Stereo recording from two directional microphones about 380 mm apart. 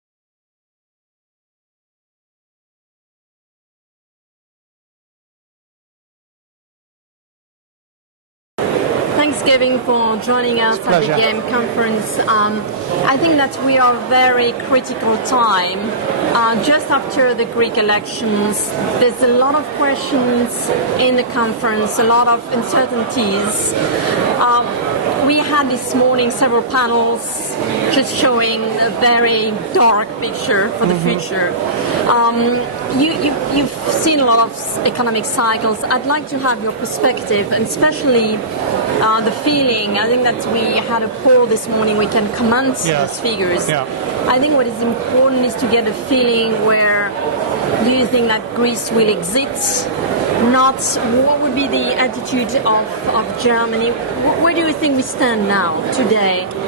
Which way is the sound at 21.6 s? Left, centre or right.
Left.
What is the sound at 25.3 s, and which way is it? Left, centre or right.
A woman's voice, left.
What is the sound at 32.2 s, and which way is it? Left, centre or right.
A woman's voice, left.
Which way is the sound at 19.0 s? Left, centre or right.
Left.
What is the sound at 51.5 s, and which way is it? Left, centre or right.
A woman's voice, left.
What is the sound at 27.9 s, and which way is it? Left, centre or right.
A woman's voice, left.